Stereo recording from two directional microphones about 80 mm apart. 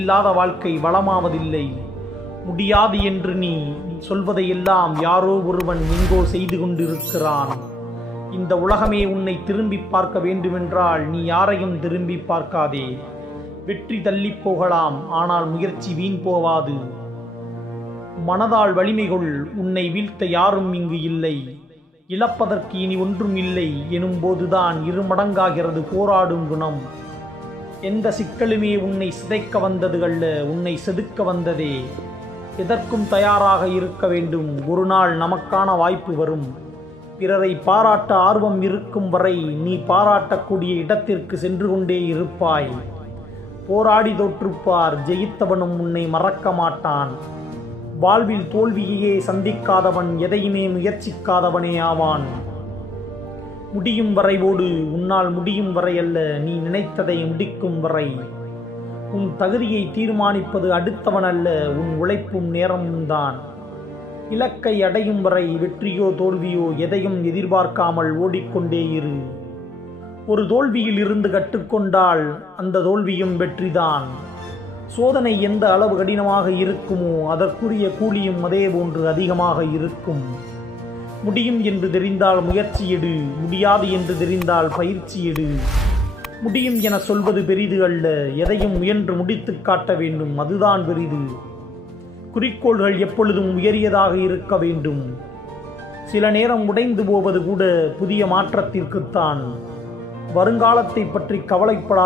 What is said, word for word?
இல்லாத வாழ்க்கை வளமாவதில்லை. முடியாது என்று நீ சொல்வதையெல்லாம் யாரோ ஒருவன் எங்கோ செய்து கொண்டிருக்கிறான். இந்த உலகமே உன்னை திரும்பி பார்க்க வேண்டுமென்றால் நீ யாரையும் திரும்பி பார்க்காதே. வெற்றி தள்ளி போகலாம், ஆனால் முயற்சி வீண் போவாது. மனதால் வலிமை கொள், உன்னை வீழ்த்த யாரும் இங்கு இல்லை. இழப்பதற்கு இனி ஒன்றும் இல்லை எனும்போதுதான் இருமடங்காகிறது போராடும் குணம். எந்த சிக்கலுமே உன்னை சிதைக்க வந்தது அல்ல, உன்னை செதுக்க வந்ததே. எதற்கும் தயாராக இருக்க வேண்டும். ஒரு நாள் நமக்கான வாய்ப்பு வரும். பிறரை பாராட்ட ஆர்வம் இருக்கும் வரை நீ பாராட்டக்கூடிய இடத்திற்கு சென்று கொண்டே இருப்பாய். போராடி தோற்றுப்பார், ஜெயித்தவனும் உன்னை மறக்க மாட்டான். வாழ்வில் தோல்வியையே சந்திக்காதவன் எதையுமே முயற்சிக்காதவனே ஆவான். முடியும் வரை ஓடு, உன்னால் முடியும் வரை அல்ல, நீ நினைத்ததை முடிக்கும் வரை. உன் தகுதியை தீர்மானிப்பது அடுத்தவன் அல்ல, உன் உழைப்பும் நேரமும் தான். இலக்கை அடையும் வரை வெற்றியோ தோல்வியோ எதையும் எதிர்பார்க்காமல் ஓடிக்கொண்டே இரு. ஒரு தோல்வியில் இருந்து கற்றுக்கொண்டால் அந்த தோல்வியும் வெற்றிதான். சோதனை எந்த அளவு கடினமாக இருக்குமோ அதற்குரிய கூலியும் அதே போன்று அதிகமாக இருக்கும். முடியும் என்று தெரிந்தால் முயற்சி எடு, முடியாது என்று தெரிந்தால் பயிற்சி எடு. முடியும் என சொல்வது பெரிது அல்ல, எதையும் முயன்று முடித்து காட்ட வேண்டும், அதுதான் பெரிது. குறிக்கோள்கள் எப்பொழுதும் உயரியதாக இருக்க வேண்டும். சில நேரம் உடைந்து போவது கூட புதிய மாற்றத்திற்குத்தான். வருங்காலத்தை பற்றி கவலைப்படாத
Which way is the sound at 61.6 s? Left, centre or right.
Left.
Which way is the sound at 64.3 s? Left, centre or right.
Left.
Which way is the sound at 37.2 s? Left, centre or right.
Left.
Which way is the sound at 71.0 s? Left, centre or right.
Left.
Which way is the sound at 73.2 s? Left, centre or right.
Left.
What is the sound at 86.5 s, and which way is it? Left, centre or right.
A man's voice, left.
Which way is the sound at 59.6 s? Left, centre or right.
Left.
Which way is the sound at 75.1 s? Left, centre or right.
Left.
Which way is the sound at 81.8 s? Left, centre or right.
Left.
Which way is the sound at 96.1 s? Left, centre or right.
Left.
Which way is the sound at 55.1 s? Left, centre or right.
Left.